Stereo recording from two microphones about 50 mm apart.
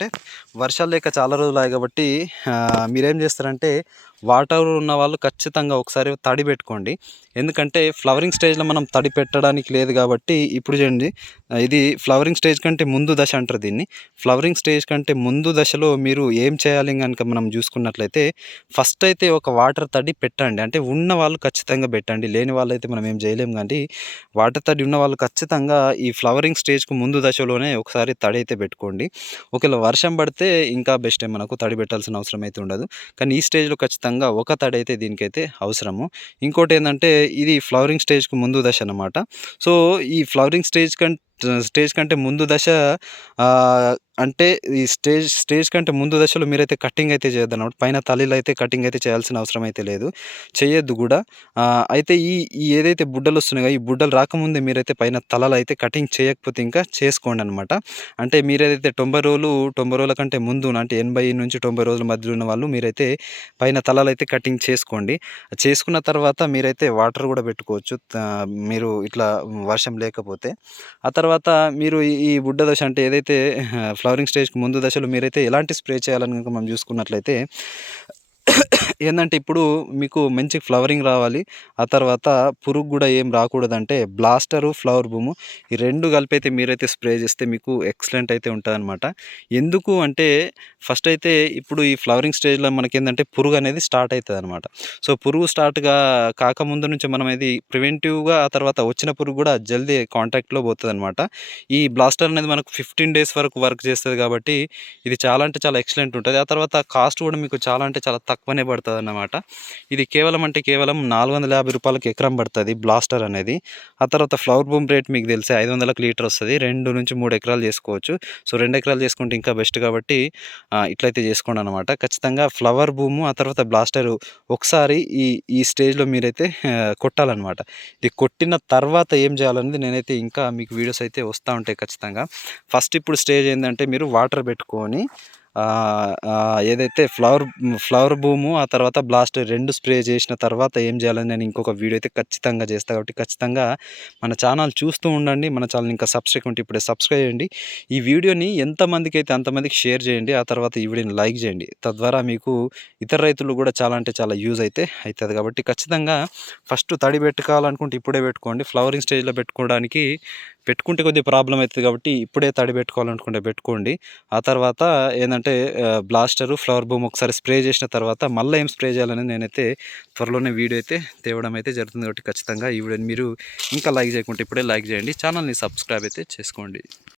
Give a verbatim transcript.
అంటే వర్షాలు లేక చాలా రోజులు కాబట్టి మీరేం చేస్తారంటే వాటర్ ఉన్న వాళ్ళు ఖచ్చితంగా ఒకసారి తడి పెట్టుకోండి. ఎందుకంటే ఫ్లవరింగ్ స్టేజ్లో మనం తడి పెట్టడానికి లేదు కాబట్టి ఇప్పుడు చూడండి, ఇది ఫ్లవరింగ్ స్టేజ్ కంటే ముందు దశ అంటారు దీన్ని. ఫ్లవరింగ్ స్టేజ్ కంటే ముందు దశలో మీరు ఏం చేయాలి కనుక మనం చూసుకున్నట్లయితే ఫస్ట్ అయితే ఒక వాటర్ తడి పెట్టండి. అంటే ఉన్న వాళ్ళు ఖచ్చితంగా పెట్టండి, లేని వాళ్ళు అయితే మనం ఏం చేయలేము. కానీ వాటర్ తడి ఉన్న వాళ్ళు ఖచ్చితంగా ఈ ఫ్లవరింగ్ స్టేజ్కు ముందు దశలోనే ఒకసారి తడి అయితే పెట్టుకోండి. ఒకవేళ వర్షం పడితే ఇంకా బెస్ట్, మనకు తడి పెట్టాల్సిన అవసరం అయితే ఉండదు. కానీ ఈ స్టేజ్లో ఖచ్చితంగా ఒక తడి అయితే దీనికైతే అవసరము. ఇంకోటి ఏంటంటే ఇది ఫ్లవరింగ్ స్టేజ్కు ముందు దశ అన్నమాట. సో ఈ ఫ్లవరింగ్ స్టేజ్ కంటే స్టేజ్ కంటే ముందు దశ అంటే ఈ స్టేజ్ స్టేజ్ కంటే ముందు దశలో మీరైతే కటింగ్ అయితే చేయొద్దు అన్నమాట. పైన తల్లిలో అయితే కటింగ్ అయితే చేయాల్సిన అవసరం అయితే లేదు, చేయొద్దు కూడా. అయితే ఈ ఈ ఏదైతే బుడ్డలు వస్తున్నాయో ఈ బుడ్డలు రాకముందే మీరైతే పైన తలలు అయితే కటింగ్ చేయకపోతే ఇంకా చేసుకోండి అనమాట. అంటే మీరేదైతే తొంభై రోజులు తొంభై రోజుల కంటే ముందు అంటే ఎనభై నుంచి తొంభై రోజుల మధ్యలో ఉన్న వాళ్ళు మీరైతే పైన తలలు అయితే కటింగ్ చేసుకోండి. చేసుకున్న తర్వాత మీరైతే వాటర్ కూడా పెట్టుకోవచ్చు మీరు ఇట్లా వర్షం లేకపోతే. ఆ తర్వాత మీరు ఈ బుడ్డ దశ అంటే ఏదైతే ఫ్లవరింగ్ స్టేజ్కి ముందు దశలో మీరైతే ఎలాంటి స్ప్రే చేయాలని కనుక మనం చూసుకున్నట్లయితే ఏంటంటే ఇప్పుడు మీకు మంచి ఫ్లవరింగ్ రావాలి, ఆ తర్వాత పురుగు కూడా ఏం రాకూడదంటే బ్లాస్టరు ఫ్లవర్ బూము ఈ రెండు కలిపి అయితే మీరైతే స్ప్రే చేస్తే మీకు ఎక్సలెంట్ అయితే ఉంటుంది అనమాట. ఎందుకు అంటే ఫస్ట్ అయితే ఇప్పుడు ఈ ఫ్లవరింగ్ స్టేజ్లో మనకి ఏంటంటే పురుగు అనేది స్టార్ట్ అవుతుంది అనమాట. సో పురుగు స్టార్ట్గా కాకముందు నుంచి మనం ఇది ప్రివెంటివ్గా ఆ తర్వాత వచ్చిన పురుగు కూడా జల్దీ కాంటాక్ట్లో పోతుంది అనమాట. ఈ బ్లాస్టర్ అనేది మనకు ఫిఫ్టీన్ డేస్ వరకు వర్క్ చేస్తుంది కాబట్టి ఇది చాలా అంటే చాలా ఎక్సలెంట్ ఉంటుంది. ఆ తర్వాత కాస్ట్ కూడా మీకు చాలా అంటే చాలా తక్కువనే పడుతుంది అన్నమాట. ఇది కేవలం అంటే కేవలం నాలుగు వందల యాభై రూపాయలకి ఎకరం పడుతుంది బ్లాస్టర్ అనేది. ఆ తర్వాత ఫ్లవర్ బూమ్ రేట్ మీకు తెలిసే ఐదు వందలకు లీటర్ వస్తుంది. రెండు నుంచి మూడు ఎకరాలు చేసుకోవచ్చు. సో రెండు ఎకరాలు చేసుకుంటే ఇంకా బెస్ట్ కాబట్టి ఇట్లయితే చేసుకోండి అనమాట. ఖచ్చితంగా ఫ్లవర్ బూము ఆ తర్వాత బ్లాస్టరు ఒకసారి ఈ ఈ స్టేజ్లో మీరైతే కొట్టాలన్నమాట. ఇది కొట్టిన తర్వాత ఏం చేయాలనేది నేనైతే ఇంకా మీకు వీడియోస్ అయితే వస్తూ ఉంటాయి ఖచ్చితంగా. ఫస్ట్ ఇప్పుడు స్టేజ్ ఏంటంటే మీరు వాటర్ పెట్టుకొని ఏదైతే ఫ్లవర్ ఫ్లవర్ బూము ఆ తర్వాత బ్లాస్టర్ రెండు స్ప్రే చేసిన తర్వాత ఏం చేయాలని నేను ఇంకొక వీడియో అయితే ఖచ్చితంగా చేస్తాను. కాబట్టి ఖచ్చితంగా మన ఛానల్ చూస్తూ ఉండండి. మన ఛానల్ ఇంకా సబ్స్క్రైబ్ ఉంటే ఇప్పుడే సబ్స్క్రైబ్ చేయండి. ఈ వీడియోని ఎంతమందికి అయితే అంతమందికి షేర్ చేయండి. ఆ తర్వాత ఈ వీడియోని లైక్ చేయండి. తద్వారా మీకు ఇతర రైతులు కూడా చాలా అంటే చాలా యూజ్ అయితే అవుతుంది. కాబట్టి ఖచ్చితంగా ఫస్ట్ తడి పెట్టుకోవాలనుకుంటే ఇప్పుడే పెట్టుకోండి. ఫ్లవరింగ్ స్టేజ్లో పెట్టుకోవడానికి పెట్టుకుంటే కొద్దిగా ప్రాబ్లం అవుతుంది కాబట్టి ఇప్పుడే తడి పెట్టుకోవాలనుకుంటే పెట్టుకోండి. ఆ తర్వాత ఏంటంటే బ్లాస్టరు ఫ్లవర్ బూమ్ ఒకసారి స్ప్రే చేసిన తర్వాత మళ్ళీ ఏం స్ప్రే చేయాలని నేనైతే త్వరలోనే వీడియో అయితే తేవడం అయితే జరుగుతుంది. కాబట్టి ఖచ్చితంగా ఈ వీడియోని మీరు ఇంకా లైక్ చేయకుంటే ఇప్పుడే లైక్ చేయండి. ఛానల్ని సబ్స్క్రైబ్ అయితే చేసుకోండి.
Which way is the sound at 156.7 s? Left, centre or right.
Right.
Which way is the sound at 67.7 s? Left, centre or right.
Right.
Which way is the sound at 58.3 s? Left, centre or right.
Right.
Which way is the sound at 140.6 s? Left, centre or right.
Right.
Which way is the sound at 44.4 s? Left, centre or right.
Right.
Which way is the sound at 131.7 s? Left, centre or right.
Right.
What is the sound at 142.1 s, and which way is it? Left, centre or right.
Speech, right.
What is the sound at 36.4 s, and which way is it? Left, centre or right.
Speech, right.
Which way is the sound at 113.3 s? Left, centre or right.
Right.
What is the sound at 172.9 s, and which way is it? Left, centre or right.
Speech, centre.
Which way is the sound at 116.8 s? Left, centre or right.
Right.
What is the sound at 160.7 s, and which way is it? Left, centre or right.
Speech, right.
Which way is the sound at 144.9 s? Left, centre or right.
Right.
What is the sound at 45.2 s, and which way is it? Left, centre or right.
Speech, right.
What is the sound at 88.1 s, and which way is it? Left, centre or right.
Speech, right.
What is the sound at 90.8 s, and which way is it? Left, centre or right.
Speech, right.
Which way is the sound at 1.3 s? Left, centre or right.
Right.